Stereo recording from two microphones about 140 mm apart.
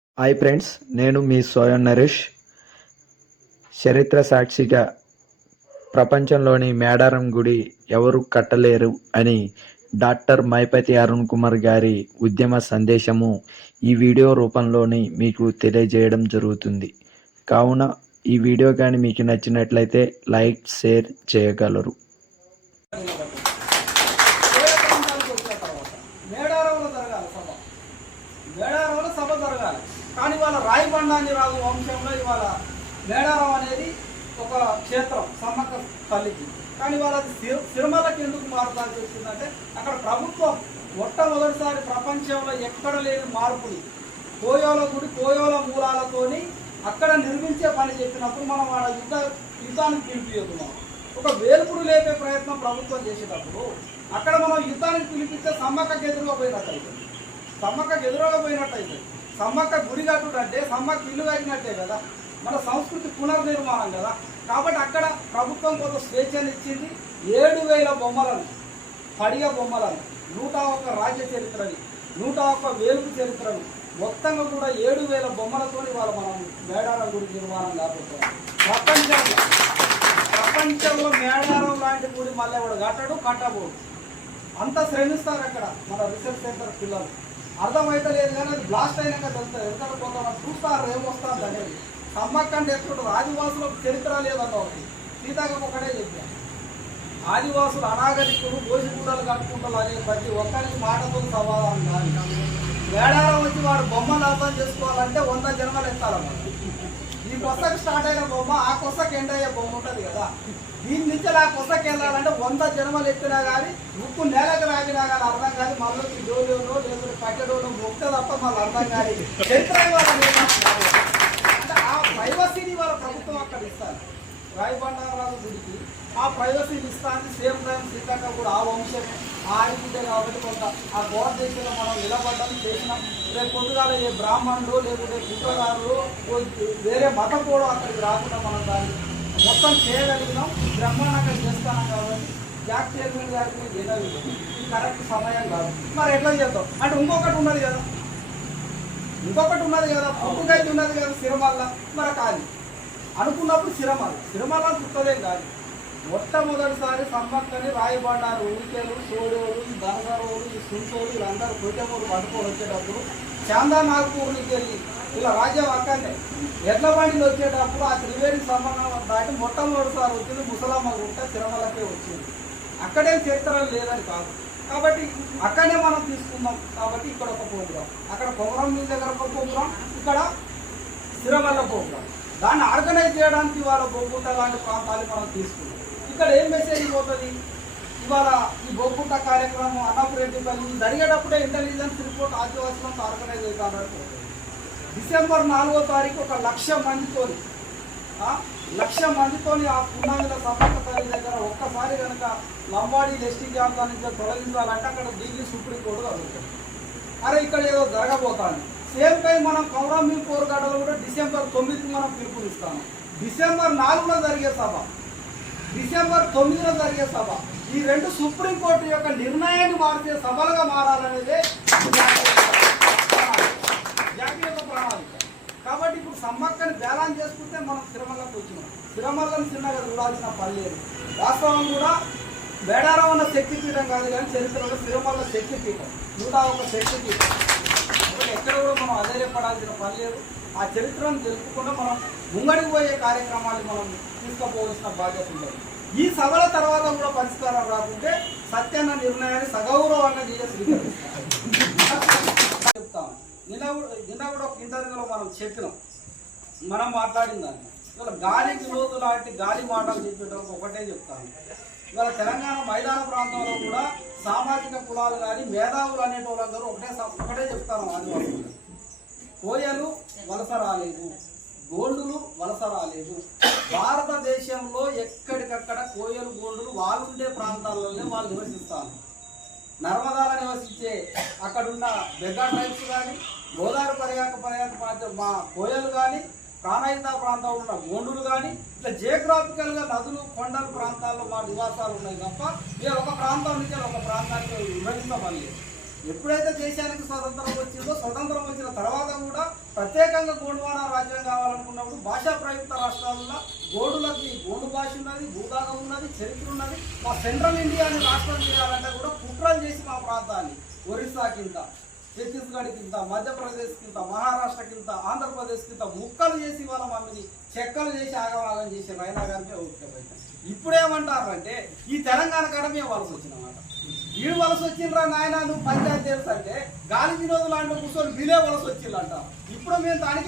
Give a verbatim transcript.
Hi friends, నేను మీ సోయన్ నరేష్. చరిత్ర సాక్షిగా ప్రపంచంలోని మేడారం గుడి ఎవరు కట్టలేరు అని డాక్టర్ మైపతి అరుణ్ కుమార్ గారి ఉద్యమ సందేశము ఈ వీడియో రూపంలోని మీకు తెలియజేయడం జరుగుతుంది. కావున ఈ వీడియో కానీ మీకు నచ్చినట్లయితే లైక్ షేర్ చేయగలరు. మేడారంలో సభ జరగాలి, కానీ వాళ్ళ రాయిబండాన్ని రాజు వంశంలో ఇవాళ మేడారం అనేది ఒక క్షేత్రం సమ్మక్క తల్లికి. కానీ వాళ్ళది సిరిమలకి ఎందుకు మారుతాల్సి వచ్చిందంటే అక్కడ ప్రభుత్వం మొట్టమొదటిసారి ప్రపంచంలో ఎక్కడ లేని మార్పుని కోయోల గుడి కోయోల మూలాలతోని అక్కడ నిర్మించే పని చెప్పినప్పుడు మనం వాళ్ళ యుద్ధ యుద్ధానికి పిలిపిస్తున్నాం. ఒక వేలుపుడు లేపే ప్రయత్నం ప్రభుత్వం చేసేటప్పుడు అక్కడ మనం యుద్ధానికి పిలిపిస్తే సమ్మక్కకి ఎదురుగా పోయినట్టు అవుతుంది. సమ్మక్కకి ఎదురుగా పోయినట్టు అవుతుంది. సమ్మక్క గుడి కట్టుడంటే సమ్మక్క ఇల్లు కట్టినట్టే కదా, మన సంస్కృతి పునర్నిర్మాణం కదా. కాబట్టి అక్కడ ప్రభుత్వం కొంత స్వేచ్ఛనిచ్చింది. ఏడు వేల బొమ్మలను పడిగ బొమ్మలను నూట ఒక్క రాజ్య చరిత్రని నూట ఒక్క వేలుపు చరిత్రను మొత్తంగా కూడా ఏడు వేల బొమ్మలతో ఇవాళ మనం మేడారం గుడి నిర్మాణం కాబోతున్నాం. ప్రపంచంలో ప్రపంచంలో మేడారం లాంటి గుడి మళ్ళీ వాడు కట్టడు కట్టబోడు. అంత శ్రమిస్తారు అక్కడ మన రీసెర్చ్ సెంటర్ పిల్లలు. అర్థమైతే లేదు కానీ అది బ్లాస్ట్ అయినాక తెలుస్తుంది. ఎందుకంటే కొంతమంది చూస్తారు ఏమొస్తుంది అనేది. సమ్మక్క అంటే ఎప్పుడు ఆదివాసులకు చరిత్ర లేదన్న ఒకటి సీతాకం ఒకటే చెప్పారు. ఆదివాసులు అనాగరికులు గోసిగూడలు కట్టుకుంటారు అనేది ప్రతి ఒక్కరికి మాటతో సమాధానం కాదు. మేడారం వచ్చి వాడు బొమ్మను అర్థం చేసుకోవాలంటే వంద జన్మలు ఎత్తాలన్నమాట. ఈ కొసకి స్టార్ట్ అయిన బొమ్మ ఆ కొసకి ఎండ్ అయ్యే బొమ్మ ఉంటుంది కదా. దీని నుంచి ఆ కొసకి వెళ్ళాలంటే వంద జన్మలు ఎత్తినా కానీ ఉప్పు నేలకు రాగినా కానీ అర్థం కాదు. మళ్ళీ డోలోనో లేకపోతే కట్టెడోనో మొక్తే తప్ప మళ్ళీ అర్థం కాదు. చరిత్ర అంటే ఆ ప్రైవసీని వాళ్ళ ప్రభుత్వం అక్కడ ఇస్తారు. రాయబండారాల గుడికి ఆ ప్రైవసీని ఇస్తాను. సేమ్ టైం శ్రీకాకుళం కూడా ఆ వంశమే ఆడితే కాబట్టి కొంత ఆ గోడదేశంలో మనం నిలబడ్డం చేసినాం. రేపు పొద్దుగాల ఏ బ్రాహ్మణులు లేకుంటే కుట్రదారులు వేరే మతం కూడా అక్కడికి రాకుండా మనం దాన్ని మొత్తం చేయగలిగినాం. బ్రహ్మాండంగా చేస్తాను కాబట్టి జాక్ చైర్మన్ గారికి వినవి ఇది కరెక్ట్ సమయం కాదు. మరి ఎట్లా చేద్దాం అంటే ఇంకొకటి ఉన్నది కదా ఇంకొకటి ఉన్నది కదా పుట్టుకైతే ఉన్నది కదా సిరిమల్ల. మరి కాదు అనుకున్నప్పుడు సిరిమల్ల సిరిమల్ల పుట్టదేం కాదు. మొట్టమొదటిసారి సమ్మక్కని రాయబండారు ఉడికేలు సోడోలు ఈ దనసరోలు ఈ సుంటోలు వీళ్ళందరూ కొట్టెమూరు పట్టుకొని వచ్చేటప్పుడు చాందా నాగపూర్కి వెళ్ళి ఇలా రాజ్యం అక్కడనే ఎడ్ల బండిలు వచ్చేటప్పుడు ఆ త్రివేణి సంబంధం దాటి మొట్టమొదటిసారి వచ్చింది ముసలమ్మ గుట్ట తిరుమలకే వచ్చింది. అక్కడే చరిత్ర లేదని కాదు. కాబట్టి అక్కడనే మనం తీసుకుందాం. కాబట్టి ఇక్కడ ఒక ప్రోగ్రాం, అక్కడ కొమరం దగ్గర ఒక ప్రోగ్రాం, ఇక్కడ స్థిరమల్ల ప్రోగ్రామ్. దాన్ని ఆర్గనైజ్ చేయడానికి ఇవాళ బొగ్గుంట లాంటి ప్రాంతాలు మనం తీసుకున్నాం. ఇక్కడ ఏం మెసేజ్ పోతుంది? ఇవాళ ఈ బొగ్గుంట కార్యక్రమం అన్నప్రేటిపల్లి జరిగేటప్పుడే ఇంటెలిజెన్స్ రిపోర్ట్ ఆదివాసులను ఆర్గనైజ్ అవుతారని డిసెంబర్ నాలుగో తారీఖు ఒక లక్ష మందితో లక్ష మందితో ఆ పునాదుల సమ్మక్క తల్లి దగ్గర ఒక్కసారి కనుక లంబాడీ ఎస్టీ క్యాంప్ నుంచి తొలగించాలంటే అక్కడ ఢిల్లీ సుప్రీంకోర్టు కలుగుతుంది. అరే ఇక్కడ ఏదో జరగబోతాను. సేమ్ టైం మనం కౌరమ్మి పోరుగడలు కూడా డిసెంబర్ తొమ్మిదికి మనం పిలుపునిస్తాము. డిసెంబర్ నాలుగులో జరిగే సభ, డిసెంబర్ తొమ్మిదిలో జరిగే సభ, ఈ రెండు సుప్రీంకోర్టు యొక్క నిర్ణయాన్ని మార్చే సభలుగా మారాలనేదే జాతీయ ప్రణాళిక. కాబట్టి ఇప్పుడు సమ్మక్కని బ్యాలెన్స్ చేసుకుంటే మనం సిరమల్లకు వచ్చినాం. సిరమల్లను చిన్నగా చూడాల్సిన పని లేదు. వాస్తవం కూడా బేడారం ఉన్న శక్తిపీఠం కాదు కానీ చరిత్రలో సిరమల్ల శక్తిపీఠం, నూట ఒక శక్తిపీఠం. ఎక్కడ కూడా మనం అధైర్యపడాల్సిన పని లేదు. ఆ చరిత్రను తెలుపుకుండా మనం ముంగడికి పోయే కార్యక్రమాన్ని మనం తీసుకుపోవాల్సిన బాధ్యత ఉండదు. ఈ సభల తర్వాత కూడా పరిష్కారం రాకుంటే సత్యాన్న నిర్ణయాన్ని సగౌరవంగా తీయ స్వీకరిస్తాం చెప్తాము. నిన్న కూడా నిన్న కూడా ఒక ఇంటర్వ్యూలో మనం చెప్పినాం, మనం మాట్లాడిన దాన్ని ఇవాళ గాలికి లోతు లాంటి గాలి మాటలు చెప్పేటప్పుడు ఒకటే చెప్తాను. ఇవాళ తెలంగాణ మైదాన ప్రాంతంలో కూడా సామాజిక కులాలు కానీ మేధావులు అనేటోళ్ళందరూ ఒకటే ఒకటే చెప్తాను. ఆదివాసులు కోయలు వలస రాలేదు, గోండులు వలస రాలేదు. భారతదేశంలో ఎక్కడికక్కడ కోయలు గోండులు వాళ్ళుండే ప్రాంతాలలోనే వాళ్ళు నివసిస్తాను. నర్మదాలో నివసించే అక్కడున్న బెగ్గా ట్రైబ్స్ కానీ, గోదావరి పర్యాక పర్యాక మా కోయలు కానీ, ప్రాణహిత ప్రాంతంలో ఉన్న గోండులు కానీ, ఇట్లా జియోగ్రాఫికల్గా నదులు కొండల ప్రాంతాల్లో మా నివాసాలు ఉన్నాయి తప్ప మేము ఒక ప్రాంతం నుంచి ఒక ప్రాంతానికి విభజించమని. ఎప్పుడైతే దేశానికి స్వతంత్రం వచ్చిందో స్వతంత్రం వచ్చిన తర్వాత కూడా ప్రత్యేకంగా గోండువాన రాజ్యం కావాలనుకున్నప్పుడు భాషా ప్రయుక్త రాష్ట్రాల్లో గోండులకి గోండు భాష ఉన్నది, భూభాగం ఉన్నది, చరిత్ర ఉన్నది. మా సెంట్రల్ ఇండియాని రాష్ట్రం చేయాలంటే కూడా కుట్రలు చేసి మా ప్రాంతాన్ని ఒరిస్సా కింద, ఛత్తీస్గఢ్ కింద, మధ్యప్రదేశ్ కింద, మహారాష్ట్ర కింద, ఆంధ్రప్రదేశ్ కింద ముక్కలు చేసి వాళ్ళ మమ్మల్ని చెక్కలు చేసి ఆగమాగం చేసి రైనా గారికే ఓకే. ఇప్పుడేమంటారంటే ఈ తెలంగాణ కాడ మేము వలస వచ్చినమాట. వీడు వలస వచ్చిండ్రా నాయన నువ్వు పంచాయతీ తెలుసు అంటే గాలి వినోద్ లాంటి కూర్చొని వీలే వలస వచ్చిండ్రు అంట. ఇప్పుడు మేము దానికి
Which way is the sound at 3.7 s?
20° right (ahead or behind).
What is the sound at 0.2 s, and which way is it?
Speech, 25° right (ahead or behind).